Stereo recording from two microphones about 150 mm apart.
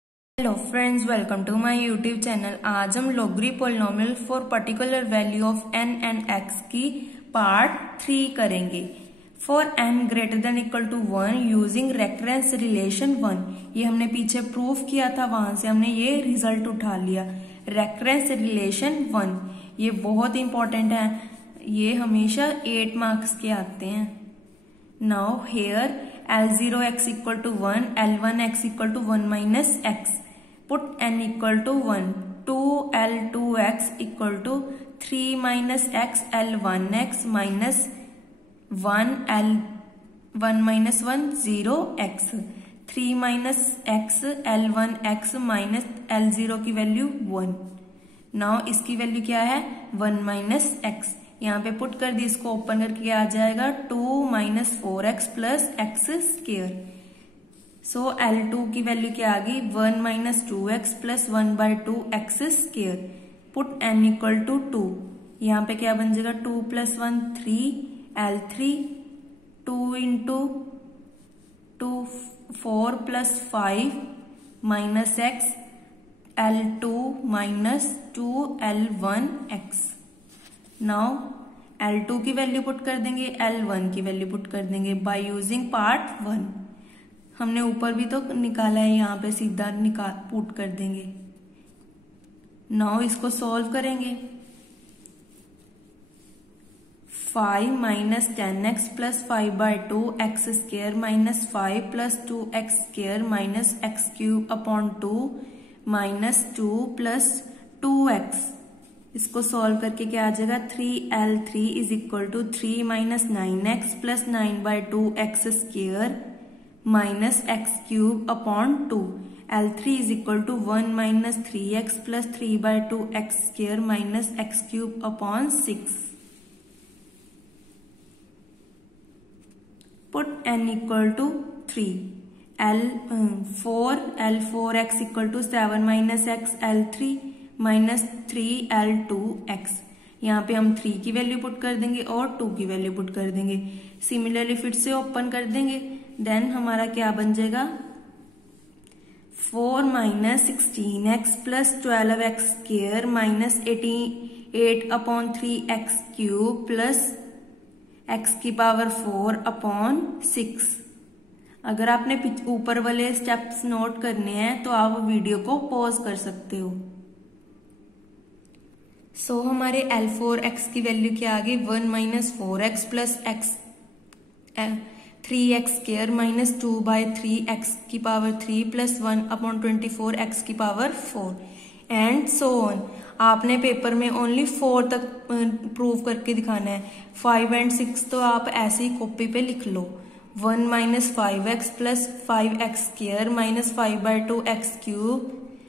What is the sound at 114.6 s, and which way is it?
A woman's voice, 15° left (ahead or behind).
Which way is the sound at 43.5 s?
10° left (ahead or behind).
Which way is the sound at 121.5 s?
5° left (ahead or behind).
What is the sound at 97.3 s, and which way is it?
A woman's voice, 15° left (ahead or behind).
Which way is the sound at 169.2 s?
10° left (ahead or behind).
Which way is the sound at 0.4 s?
10° left (ahead or behind).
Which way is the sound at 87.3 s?
5° left (ahead or behind).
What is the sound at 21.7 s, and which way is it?
A woman's voice, 10° left (ahead or behind).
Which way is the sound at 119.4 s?
15° left (ahead or behind).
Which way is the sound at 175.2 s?
5° left (ahead or behind).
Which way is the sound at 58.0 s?
15° left (ahead or behind).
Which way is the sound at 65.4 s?
15° left (ahead or behind).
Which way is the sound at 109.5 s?
5° left (ahead or behind).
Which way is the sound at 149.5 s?
10° left (ahead or behind).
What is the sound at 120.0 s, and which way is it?
A woman's voice, 5° left (ahead or behind).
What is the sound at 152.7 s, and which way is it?
A woman's voice, 5° left (ahead or behind).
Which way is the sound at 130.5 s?
10° left (ahead or behind).